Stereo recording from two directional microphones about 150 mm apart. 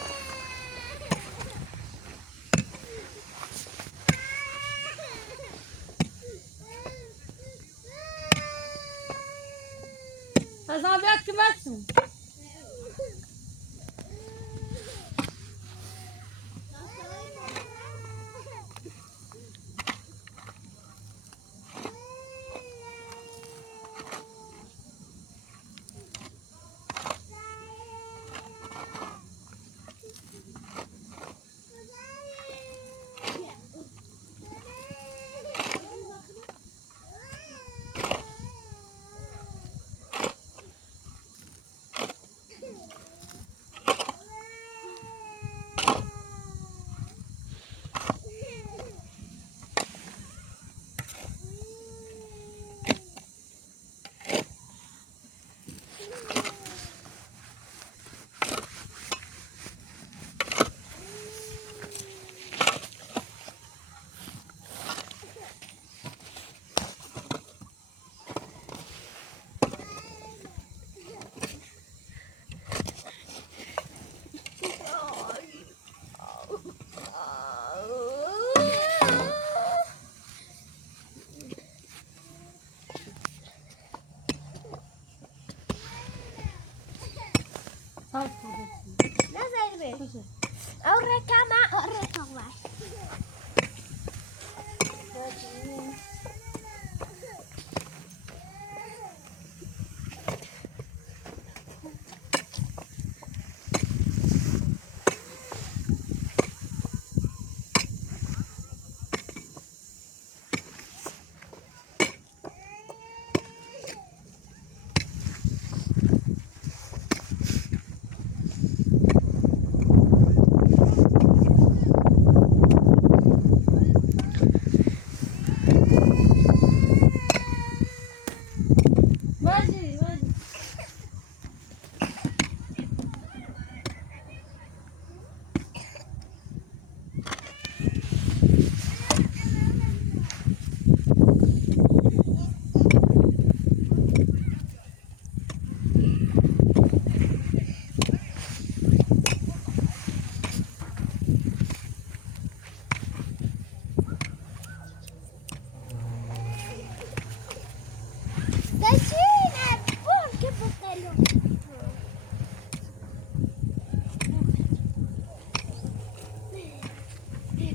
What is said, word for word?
Sen beklemezsin. Nasıl elbette? Oraya ama oraya çok var.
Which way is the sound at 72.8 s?
40° left (ahead or behind).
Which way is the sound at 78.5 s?
50° left (ahead or behind).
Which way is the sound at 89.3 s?
60° left (ahead or behind).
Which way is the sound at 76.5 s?
55° left (ahead or behind).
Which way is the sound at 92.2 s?
35° left (ahead or behind).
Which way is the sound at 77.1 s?
60° left (ahead or behind).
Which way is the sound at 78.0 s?
40° left (ahead or behind).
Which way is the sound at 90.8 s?
70° left (ahead or behind).